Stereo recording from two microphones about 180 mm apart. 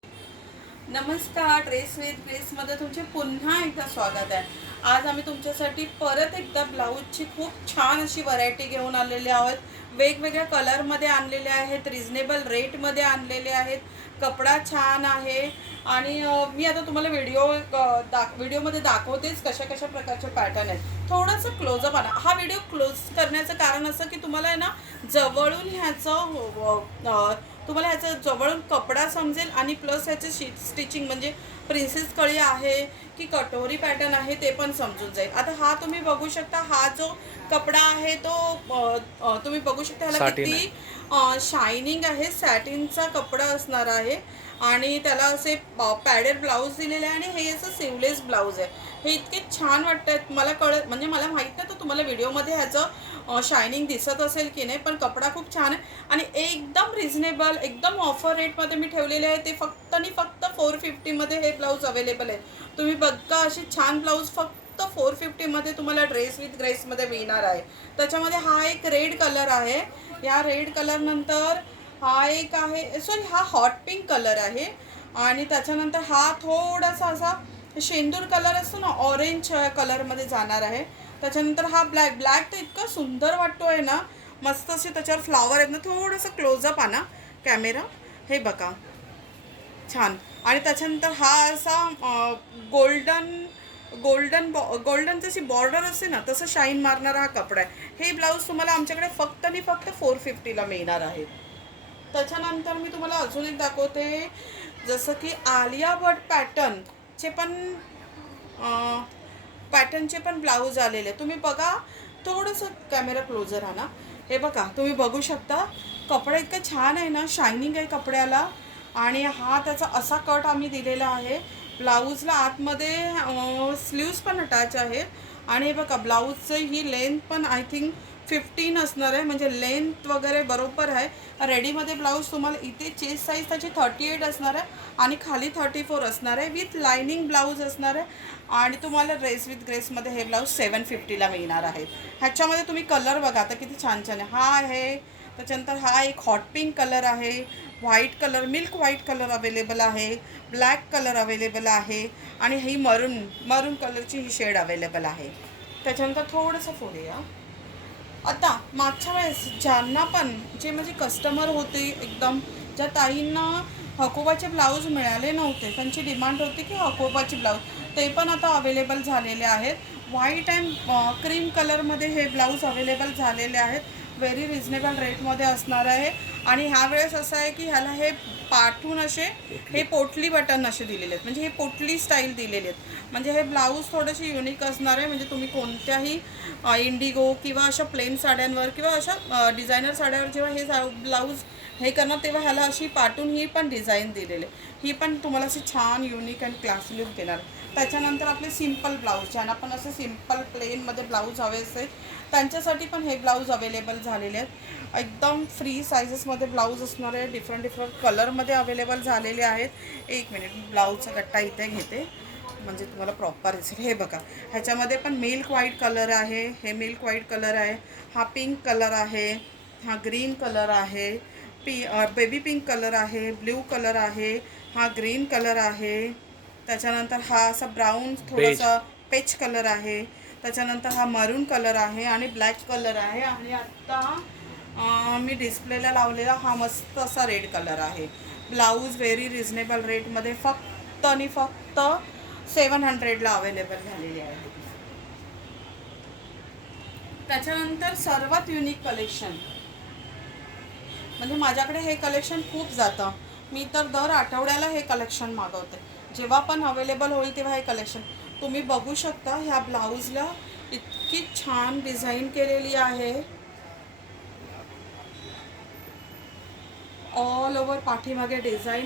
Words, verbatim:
नमस्कार, dress with ग्रेसमध्ये तुमचे पुन्हा एकदा स्वागत आहे। आज आम्ही तुमच्यासाठी परत एकदा ब्लाऊजची खूप छान अशी व्हरायटी घेऊन आलेले आहोत। वेगवेगळ्या कलरमध्ये आणलेले आहेत, रिजनेबल रेटमध्ये आणलेले आहेत, कपडा छान आहे आणि मी आता तुम्हाला व्हिडिओ दाख व्हिडिओमध्ये दाखवतेच कशा कशा प्रकारचे पॅटर्न आहेत। थोडंसं क्लोजअप आणा। हा व्हिडिओ क्लोज करण्याचं कारण असं की तुम्हाला आहे ना जवळून ह्याचं तुम्हाला ह्याचा जवळून कपडा समजेल आणि प्लस ह्याचे शी स्टिचिंग म्हणजे प्रिन्सेस कळी आहे की कटोरी पॅटर्न आहे ते पण समजून जाईल। आता हा तुम्ही बघू शकता, हा जो कपडा आहे तो तुम्ही बघू शकता ह्याला किती शायनिंग आहे, सॅटिनचा कपडा असणार आहे आणि त्याला असे पॅडेड ब्लाऊज दिलेले आहे आणि हे असं सिवलेस ब्लाऊज आहे। हे इतके छान वाटतात मला कळत म्हणजे मला माहीत नाही तर तुम्हाला व्हिडिओमध्ये ह्याचं शायनिंग दिसत असेल की नाही, पण कपडा खूप छान आहे आणि एकदम रिजनेबल एकदम ऑफर रेटमध्ये मी ठेवलेले आहे। ते फक्त आणि फक्त फोर फिफ्टीमध्ये हे ब्लाऊज अवेलेबल आहे। तुम्ही बघा अशी छान ब्लाऊज फक्त फोर फिफ्टीमध्ये तुम्हाला ड्रेस विथ ग्रेसमध्ये मिळणार आहे। त्याच्यामध्ये हा एक रेड कलर आहे, या रेड कलर नंतर हा एक आहे, सॉरी हा हॉट पिंक कलर आहे आणि त्याच्यानंतर हा थोडासा असा शेंदूर कलर असतो ना, ऑरेंज कलरमध्ये जाणार आहे। त्याच्यानंतर हा ब्लॅक ब्लॅक तर इतका सुंदर वाटतो आहे ना, मस्त असे त्याच्यावर फ्लावर आहेत ना। थोडंसं क्लोजअप आणा कॅमेरा, हे बघा छान। आणि त्याच्यानंतर हा असा गोल्डन गोल्डन बॉ गोल्डन जशी बॉर्डर असते ना तसं शाईन मारणारा हा कपडा आहे। हे ब्लाऊज तुम्हाला आमच्याकडे फक्त आणि फक्त फोर फिफ्टीला मिळणार आहे। त्याच्यानंतर मी तुम्हाला अजून एक दाखवते, जसं की आलिया भट पॅटर्नचे पण पॅटर्नचे पण ब्लाऊज आलेले। तुम्ही बघा, थोडंसं कॅमेरा क्लोजर आणा, हे बघा तुम्ही बघू शकता कपडा इतका छान आहे ना, शायनिंग आहे कपड्याला आणि हा त्याचा असा कट आम्ही दिलेला आहे। ब्लाऊजला आतमध्ये स्लीव्स पण अटॅच आहेत आणि हे बघा ब्लाऊजचं ही लेंथ पण आय थिंक फिफ्टीन असणार आहे, म्हणजे लेंथ वगैरे बरोबर आहे। रेडीमध्ये ब्लाऊज तुम्हाला इथे चेस्ट साईज त्याची थर्टी एट असणार आहे आणि खाली थर्टी फोर असणार आहे, विथ लाइनिंग ब्लाऊज असणार आहे आणि तुम्हाला ड्रेस विथ ग्रेसमध्ये हे ब्लाऊज सेवन फिफ्टीला मिळणार आहे। ह्याच्यामध्ये तुम्ही कलर बघा आता किती छान छान आहे। हा आहे, त्याच्यानंतर हा एक हॉट पिंक कलर आहे, white colour milk white colour available आहे, ब्लॅक कलर अवेलेबल आहे आणि ही मरून मरून कलरची ही शेड अवेलेबल आहे। त्याच्यानंतर थोडंसं पुढे या। आता मागच्या वेळेस ज्यांना पण जे म्हणजे कस्टमर होते एकदम, ज्या ताईंना हकोबाचे ब्लाऊज मिळाले नव्हते त्यांची डिमांड होती की हकोबाचे ब्लाऊज, ते पण आता अवेलेबल झालेले आहेत। व्हाईट अँड क्रीम कलरमध्ये हे ब्लाऊज अवेलेबल झालेले आहेत, व्हेरी रिजनेबल रेटमध्ये असणार आहे आणि ह्या वेळेस असं आहे की ह्याला हे पाठवून असे हे पोटली बटन असे दिलेले आहेत, म्हणजे हे पोटली स्टाईल दिलेले आहेत। म्हणजे हे ब्लाऊज थोडेसे युनिक असणार आहे, म्हणजे तुम्ही कोणत्याही इंडिगो किंवा अशा प्लेन साड्यांवर किंवा अशा डिझायनर साड्यावर जेव्हा हे ब्लाऊज हे करणार तेव्हा ह्याला अशी पाठवून ही पण डिझाईन दिलेली आहे, ही पण तुम्हाला अशी छान युनिक अँड क्लासी लुक देणार। त्याच्यानंतर आपले सिम्पल ब्लाऊज, ज्यांना पण असं सिम्पल प्लेनमध्ये ब्लाऊज हवे असते त्यांच्यासाठी पण हे ब्लाऊज अवेलेबल झालेले आहेत। एकदम फ्री सायझेसमध्ये ब्लाऊज असणार आहे, डिफरंट डिफरंट कलरमध्ये अवेलेबल झालेले आहेत। एक मिनिट, ब्लाऊजचा गट्टा इथे घेते म्हणजे तुम्हाला प्रॉपर दिसेल। हे बघा ह्याच्यामध्ये पण मिल्क व्हाईट कलर आहे, हे मिल्क व्हाईट कलर आहे, हा पिंक कलर आहे, हा ग्रीन कलर आहे, पी बेबी पिंक कलर आहे, ब्ल्यू कलर आहे, हा ग्रीन कलर आहे, त्याच्यानंतर हा असा ब्राऊन थोडासा पेच कलर आहे, त्याच्यानंतर हा मरून कलर आहे आणि ब्लॅक कलर आहे आणि आत्ता मी डिस्प्लेला लावलेला हा मस्त असा रेड कलर आहे। ब्लाऊज व्हेरी रिजनेबल रेटमध्ये फक्त आणि फक्त सेवन हंड्रेडला अवेलेबल झालेले आहे। त्याच्यानंतर सर्वात युनिक कलेक्शन, म्हणजे माझ्याकडे हे कलेक्शन खूप जातं, मी तर दर आठवड्याला हे कलेक्शन मागवते, जेव्हा पण अवेलेबल होईल तेव्हा हे कलेक्शन तुम्ही बघू शकता। ह्या ब्लाऊजला इतकी छान डिझाईन केलेली आहे, ऑल ओव्हर पाठीमागे डिझाईन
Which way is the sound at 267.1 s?
30° left (ahead or behind).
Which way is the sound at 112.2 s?
35° left (ahead or behind).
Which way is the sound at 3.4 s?
25° left (ahead or behind).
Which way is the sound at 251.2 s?
35° left (ahead or behind).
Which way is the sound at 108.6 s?
40° left (ahead or behind).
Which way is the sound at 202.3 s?
30° left (ahead or behind).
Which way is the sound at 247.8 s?
55° left (ahead or behind).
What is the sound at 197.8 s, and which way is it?
A woman's voice, 45° left (ahead or behind).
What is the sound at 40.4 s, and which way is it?
A woman's voice, 35° left (ahead or behind).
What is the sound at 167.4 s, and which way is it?
A child's voice, 30° left (ahead or behind).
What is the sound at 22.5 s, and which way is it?
A woman's voice, 35° left (ahead or behind).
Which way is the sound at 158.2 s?
30° left (ahead or behind).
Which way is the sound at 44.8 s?
30° left (ahead or behind).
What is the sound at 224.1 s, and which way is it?
A woman's voice, 50° left (ahead or behind).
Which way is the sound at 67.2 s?
25° left (ahead or behind).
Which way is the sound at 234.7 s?
70° left (ahead or behind).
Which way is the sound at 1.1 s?
25° left (ahead or behind).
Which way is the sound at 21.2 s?
30° left (ahead or behind).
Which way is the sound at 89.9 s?
45° left (ahead or behind).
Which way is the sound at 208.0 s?
50° left (ahead or behind).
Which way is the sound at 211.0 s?
50° left (ahead or behind).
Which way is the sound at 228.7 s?
50° left (ahead or behind).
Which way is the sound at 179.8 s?
40° left (ahead or behind).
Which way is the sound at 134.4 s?
30° left (ahead or behind).